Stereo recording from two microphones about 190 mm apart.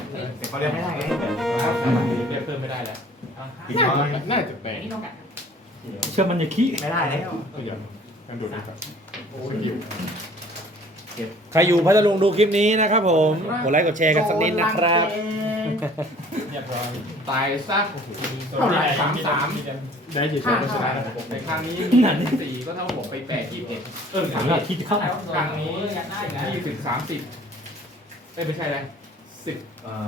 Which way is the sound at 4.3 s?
30° left (ahead or behind).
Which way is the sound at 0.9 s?
Centre (ahead or behind).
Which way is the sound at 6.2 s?
35° right (ahead or behind).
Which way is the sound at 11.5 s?
15° right (ahead or behind).